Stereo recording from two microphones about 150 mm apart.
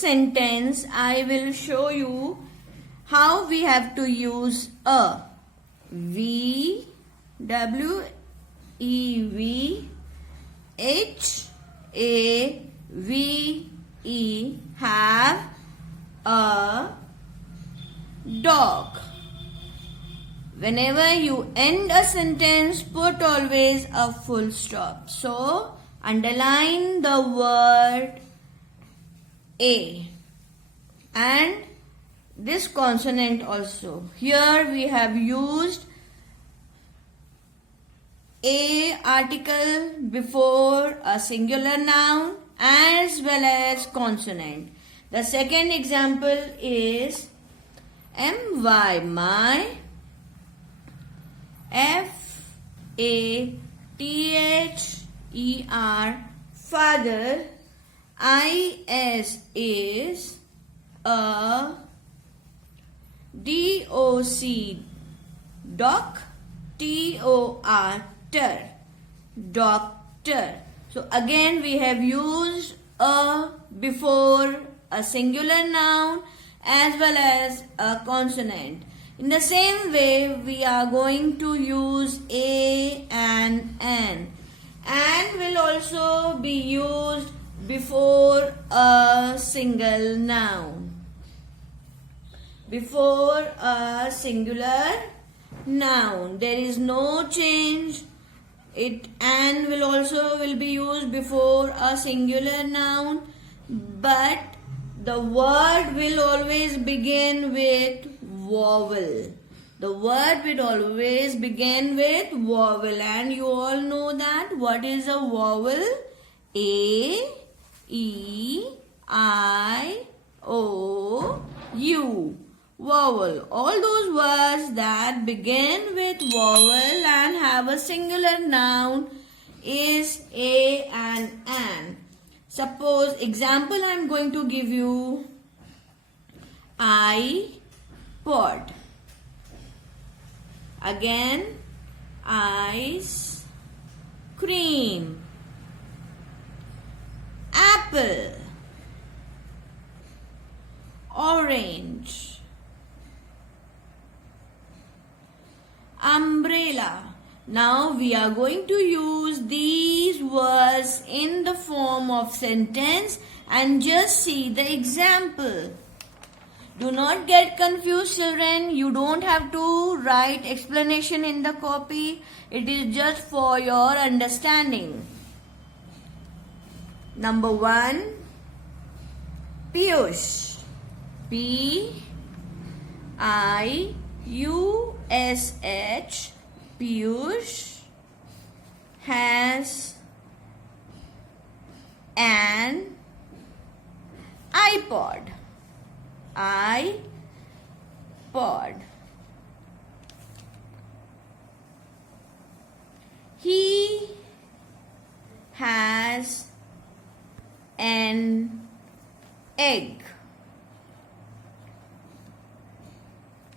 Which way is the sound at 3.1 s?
25° right (ahead or behind).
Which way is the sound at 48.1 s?
30° right (ahead or behind).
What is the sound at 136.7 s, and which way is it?
Music, 40° right (ahead or behind).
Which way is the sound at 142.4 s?
40° right (ahead or behind).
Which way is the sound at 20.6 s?
30° right (ahead or behind).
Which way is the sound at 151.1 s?
40° right (ahead or behind).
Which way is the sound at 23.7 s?
40° right (ahead or behind).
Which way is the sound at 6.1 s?
20° right (ahead or behind).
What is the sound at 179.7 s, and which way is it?
A woman's voice, 15° right (ahead or behind).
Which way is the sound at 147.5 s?
40° right (ahead or behind).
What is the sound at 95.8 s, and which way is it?
A woman's voice, 40° right (ahead or behind).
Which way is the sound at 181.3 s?
25° right (ahead or behind).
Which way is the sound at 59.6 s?
35° right (ahead or behind).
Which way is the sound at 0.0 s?
30° right (ahead or behind).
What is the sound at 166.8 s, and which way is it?
A woman's voice, 40° right (ahead or behind).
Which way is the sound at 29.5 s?
35° right (ahead or behind).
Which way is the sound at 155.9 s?
40° right (ahead or behind).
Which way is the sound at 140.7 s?
35° right (ahead or behind).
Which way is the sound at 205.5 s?
Centre (ahead or behind).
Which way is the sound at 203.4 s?
5° right (ahead or behind).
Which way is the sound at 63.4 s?
35° right (ahead or behind).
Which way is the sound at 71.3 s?
30° right (ahead or behind).